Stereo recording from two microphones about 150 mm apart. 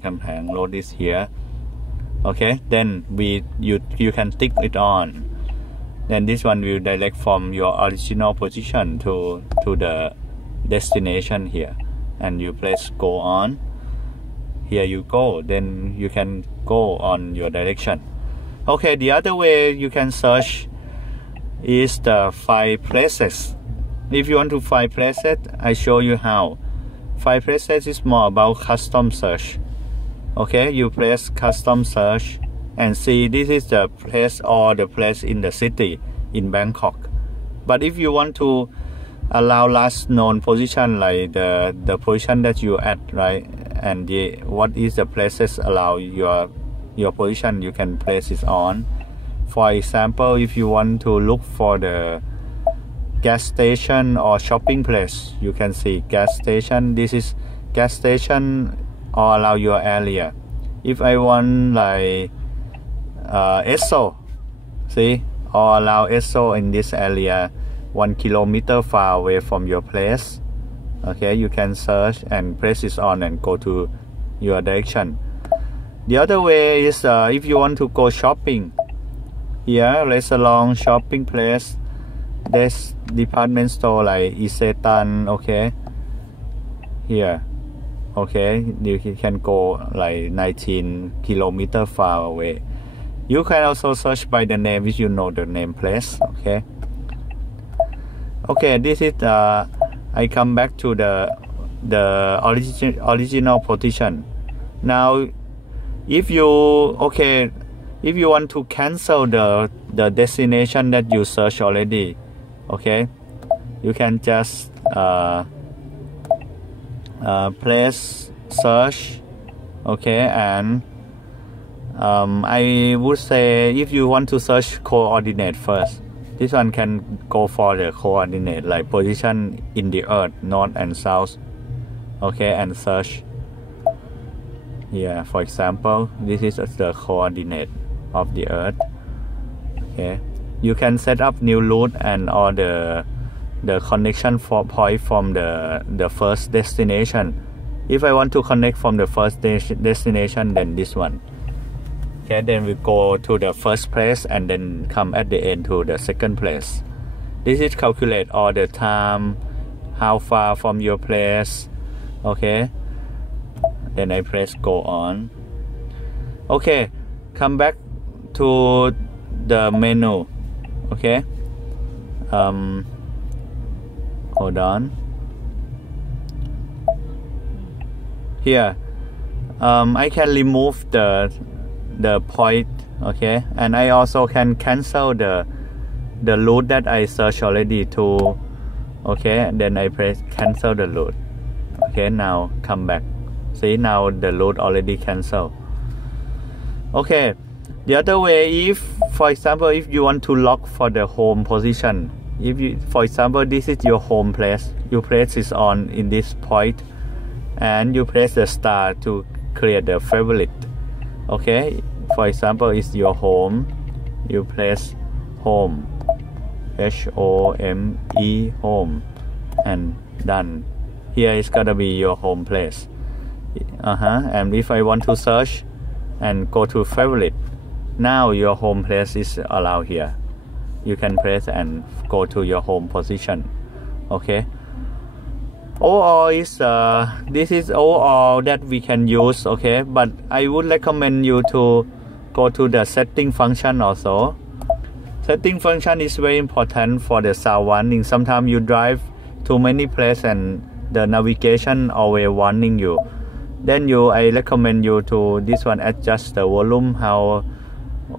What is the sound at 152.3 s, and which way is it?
Speech, 45° right (ahead or behind).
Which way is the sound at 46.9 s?
35° right (ahead or behind).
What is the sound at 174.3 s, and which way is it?
Speech, 30° right (ahead or behind).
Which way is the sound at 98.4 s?
30° right (ahead or behind).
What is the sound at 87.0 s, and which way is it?
Speech, 30° right (ahead or behind).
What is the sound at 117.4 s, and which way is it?
Speech, 35° right (ahead or behind).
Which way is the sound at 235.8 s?
25° right (ahead or behind).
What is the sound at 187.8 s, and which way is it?
Speech, 25° right (ahead or behind).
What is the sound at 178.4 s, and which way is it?
Speech, 30° right (ahead or behind).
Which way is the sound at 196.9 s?
30° right (ahead or behind).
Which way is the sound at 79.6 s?
35° right (ahead or behind).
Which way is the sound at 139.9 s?
30° right (ahead or behind).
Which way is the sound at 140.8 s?
30° right (ahead or behind).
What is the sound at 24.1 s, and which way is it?
Speech, 40° right (ahead or behind).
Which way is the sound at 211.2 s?
30° right (ahead or behind).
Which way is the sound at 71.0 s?
30° right (ahead or behind).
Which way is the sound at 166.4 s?
35° right (ahead or behind).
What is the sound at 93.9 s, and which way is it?
Speech, 35° right (ahead or behind).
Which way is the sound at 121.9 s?
30° right (ahead or behind).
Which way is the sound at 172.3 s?
30° right (ahead or behind).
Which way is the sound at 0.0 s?
40° right (ahead or behind).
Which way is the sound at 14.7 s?
45° right (ahead or behind).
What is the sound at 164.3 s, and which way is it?
Speech, 40° right (ahead or behind).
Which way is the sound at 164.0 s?
30° right (ahead or behind).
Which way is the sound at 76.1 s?
30° right (ahead or behind).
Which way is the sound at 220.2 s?
30° right (ahead or behind).